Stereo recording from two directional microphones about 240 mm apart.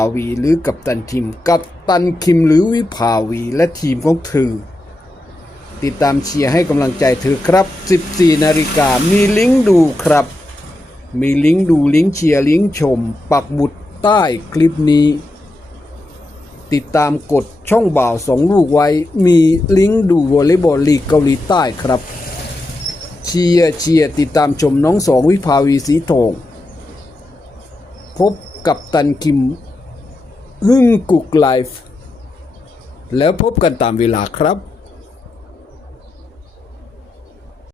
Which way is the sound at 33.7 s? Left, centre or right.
Left.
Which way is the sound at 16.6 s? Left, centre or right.
Centre.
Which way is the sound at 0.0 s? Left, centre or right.
Centre.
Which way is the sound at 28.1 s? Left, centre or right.
Centre.